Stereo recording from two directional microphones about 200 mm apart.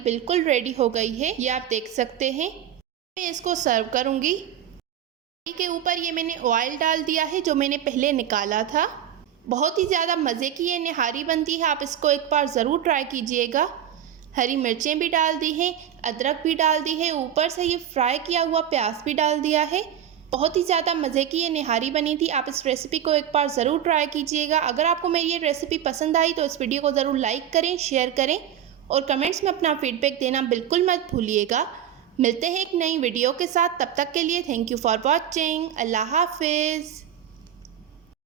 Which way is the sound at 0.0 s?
30° right (ahead or behind).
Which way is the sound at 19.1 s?
35° right (ahead or behind).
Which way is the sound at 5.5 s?
40° right (ahead or behind).